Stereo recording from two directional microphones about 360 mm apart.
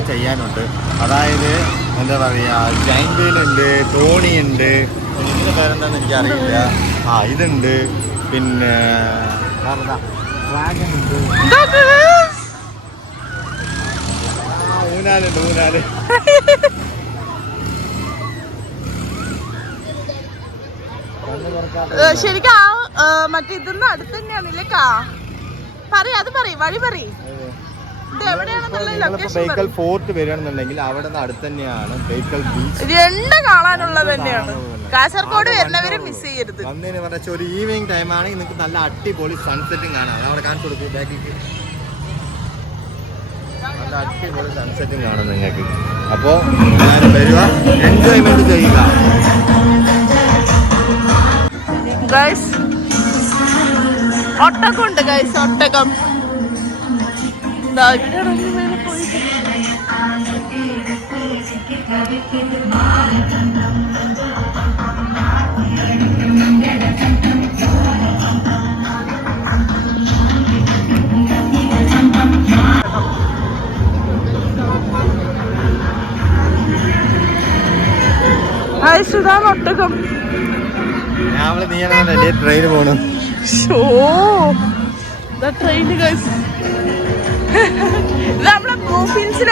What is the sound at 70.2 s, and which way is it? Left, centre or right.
Music, centre.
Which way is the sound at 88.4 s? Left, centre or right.
Centre.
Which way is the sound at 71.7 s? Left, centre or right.
Centre.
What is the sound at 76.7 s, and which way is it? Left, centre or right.
Music, right.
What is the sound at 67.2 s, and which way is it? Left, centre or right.
Music, right.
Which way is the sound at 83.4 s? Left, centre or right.
Centre.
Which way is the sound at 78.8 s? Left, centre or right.
Centre.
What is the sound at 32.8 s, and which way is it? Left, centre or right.
Speech, centre.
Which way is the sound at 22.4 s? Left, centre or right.
Centre.